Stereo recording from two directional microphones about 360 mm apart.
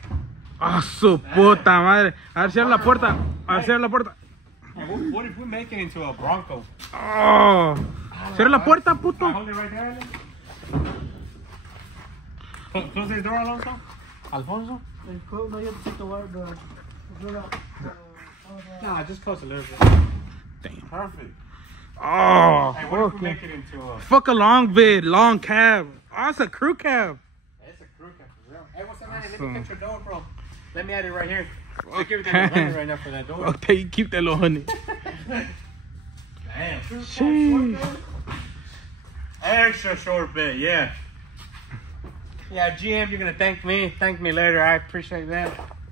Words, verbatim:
¡Ah, su puta madre! A ver, cierra la puerta. A ver, cierra la puerta. What if we make it into a Bronco? Oh. Cierra la puerta, puto. Hold it right there. Close the door, Alonso. Alfonso? No, you have to take the wire. Nah, just close a little bit. Damn. Perfect. Oh. Hey, what okay. if we make it into a... Fuck a long vid, long cab. Oh, it's a crew cab. It's a crew cab for real. Hey, what's the matter? Let me get your door, bro. Let me add it right here. I'll give it that little honey right now for that door. Okay, you keep that little honey. Damn. Jeez. Extra short bit, yeah. Yeah, G M, you're gonna thank me. Thank me later. I appreciate that.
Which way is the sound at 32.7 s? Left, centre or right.
Centre.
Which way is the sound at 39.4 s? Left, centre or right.
Centre.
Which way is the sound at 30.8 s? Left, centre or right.
Centre.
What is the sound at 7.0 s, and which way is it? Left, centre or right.
Speech, centre.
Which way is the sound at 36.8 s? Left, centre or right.
Centre.